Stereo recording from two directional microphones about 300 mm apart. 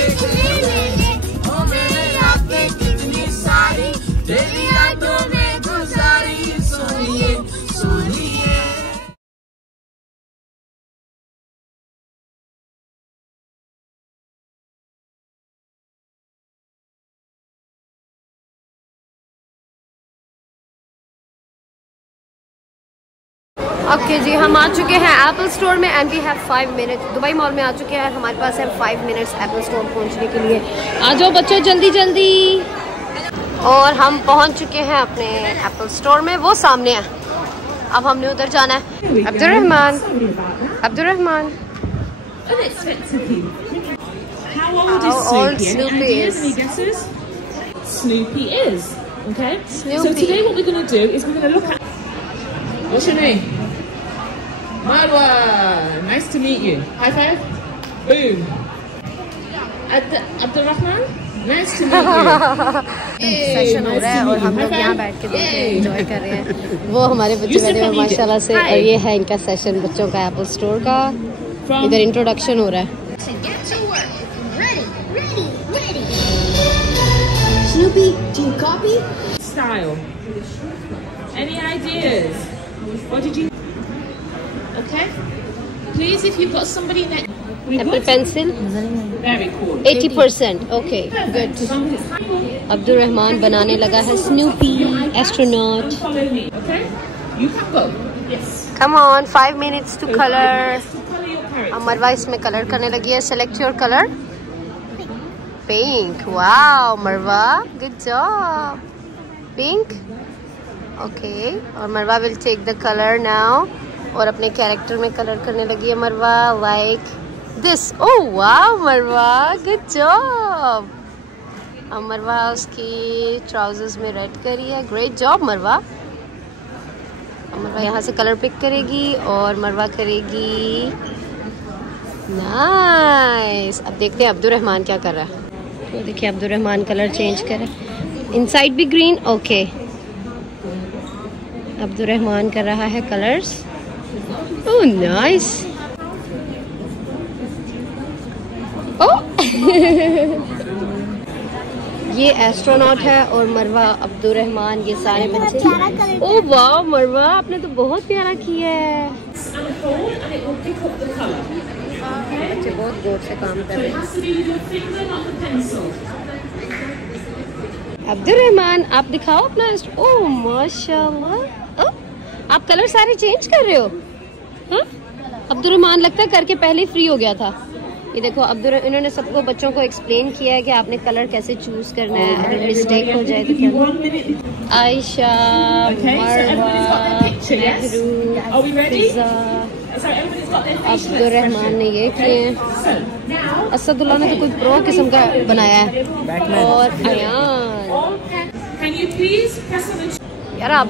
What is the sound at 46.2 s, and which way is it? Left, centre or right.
A woman's voice, left.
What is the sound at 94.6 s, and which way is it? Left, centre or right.
Music, centre.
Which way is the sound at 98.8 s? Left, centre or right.
Centre.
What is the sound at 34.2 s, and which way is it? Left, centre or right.
A woman's voice, centre.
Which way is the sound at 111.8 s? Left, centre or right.
Centre.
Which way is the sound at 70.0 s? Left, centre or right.
Centre.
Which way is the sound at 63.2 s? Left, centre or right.
Centre.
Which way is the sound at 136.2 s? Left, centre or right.
Centre.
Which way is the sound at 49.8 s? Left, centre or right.
Centre.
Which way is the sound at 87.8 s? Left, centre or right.
Centre.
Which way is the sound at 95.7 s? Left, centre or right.
Centre.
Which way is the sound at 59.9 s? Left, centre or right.
Left.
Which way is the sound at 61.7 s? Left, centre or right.
Centre.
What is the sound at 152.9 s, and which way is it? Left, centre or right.
Speech, right.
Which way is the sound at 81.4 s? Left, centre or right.
Centre.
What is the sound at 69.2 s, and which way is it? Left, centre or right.
A woman's voice, centre.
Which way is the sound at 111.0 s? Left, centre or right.
Centre.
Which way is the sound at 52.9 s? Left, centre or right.
Left.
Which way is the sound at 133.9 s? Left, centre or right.
Centre.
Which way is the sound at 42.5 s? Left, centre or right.
Left.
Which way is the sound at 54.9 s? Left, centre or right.
Left.